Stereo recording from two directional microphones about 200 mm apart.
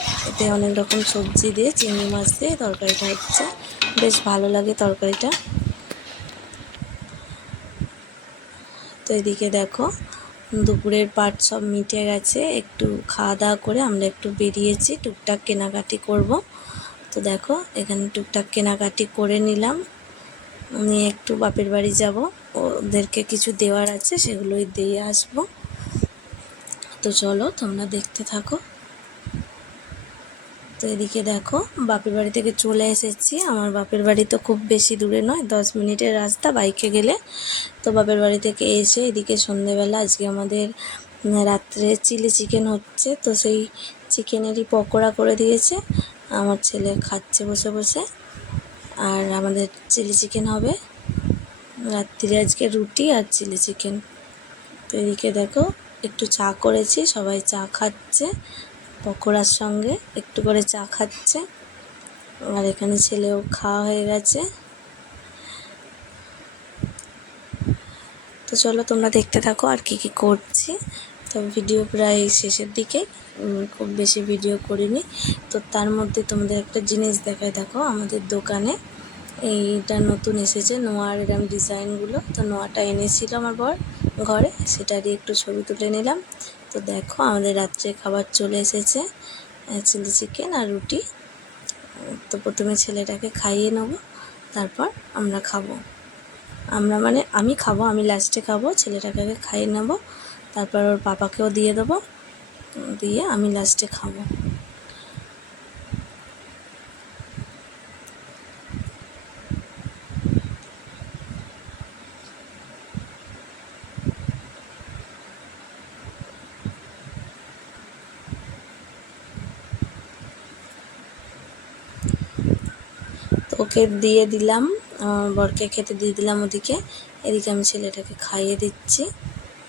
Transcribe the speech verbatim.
এতে অনেক রকম সবজি দিয়ে চিংড়ি মাছ দিয়ে তরকারিটা হচ্ছে, বেশ ভালো লাগে তরকারিটা। তো এদিকে দেখো দুপুরের পাট সব মিটে গেছে, একটু খাওয়া দাওয়া করে আমরা একটু বেরিয়েছি, টুকটাক কেনাকাটি করব। তো দেখো এখানে টুকটাক কেনাকাটি করে নিলাম, নিয়ে একটু বাপের বাড়ি যাব, ওদেরকে কিছু দেওয়ার আছে সেগুলোই দিয়ে আসব। তো চলো তোমরা দেখতে থাকো। তো এদিকে দেখো বাপের বাড়ি থেকে চলে এসেছি। আমার বাপের বাড়ি তো খুব বেশি দূরে নয়, দশ মিনিটের রাস্তা বাইকে গেলে। তো বাপের বাড়ি থেকে এসে এদিকে সন্ধেবেলা আজকে আমাদের রাত্রে চিলি চিকেন হচ্ছে, তো সেই চিকেনেরই পকোড়া করে দিয়েছে, আমার ছেলে খাচ্ছে বসে বসে। আর আমাদের চিলি চিকেন হবে রাত্রিরে আজকে, রুটি আর চিলি চিকেন। তো এদিকে দেখো একটু চা করেছি, সবাই চা খাচ্ছে, পকোড়ার সঙ্গে একটু করে চা খাচ্ছে। আর এখানে ছেলেও খাওয়া হয়ে গেছে। তো চলো তোমরা দেখতে থাকো আর কি কি করছি। তো ভিডিও প্রায় শেষের দিকে, খুব বেশি ভিডিও করিনি। তো তার মধ্যে তোমাদের একটা জিনিস দেখায়, দেখো আমাদের দোকানে এইটা নতুন এসেছে নোয়ার এরম ডিজাইনগুলো। তো নোয়াটা এনেছিল আমার বর ঘরে, সেটারই একটু ছবি তুলে নিলাম। তো দেখো আমাদের রাত্রে খাবার চলে এসেছে, চিলি চিকেন আর রুটি। তো প্রথমে ছেলেটাকে খাইয়ে নেব, তারপর আমরা খাবো। আমরা মানে আমি খাবো, আমি লাস্টে খাবো, ছেলেটাকে খাইয়ে নেব, তারপর ওর পাপাকেও দিয়ে দেবো, দিয়ে আমি লাস্টে খাবো। ওকে দিয়ে দিলাম, বরকে খেতে দিয়ে দিলাম ওদিকে, এদিকে আমি ছেলেটাকে খাইয়ে দিচ্ছি।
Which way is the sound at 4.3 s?
35° left (ahead or behind).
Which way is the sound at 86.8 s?
30° left (ahead or behind).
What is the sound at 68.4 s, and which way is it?
Speech, 25° left (ahead or behind).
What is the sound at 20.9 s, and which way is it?
Speech, 30° left (ahead or behind).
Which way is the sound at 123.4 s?
30° left (ahead or behind).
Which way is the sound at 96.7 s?
25° left (ahead or behind).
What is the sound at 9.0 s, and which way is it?
Speech, 30° left (ahead or behind).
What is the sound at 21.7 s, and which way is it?
Speech, 35° left (ahead or behind).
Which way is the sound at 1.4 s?
30° left (ahead or behind).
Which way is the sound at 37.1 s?
25° left (ahead or behind).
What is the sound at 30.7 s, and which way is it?
Speech, 25° left (ahead or behind).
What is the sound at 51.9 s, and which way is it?
Speech, 30° left (ahead or behind).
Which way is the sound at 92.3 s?
30° left (ahead or behind).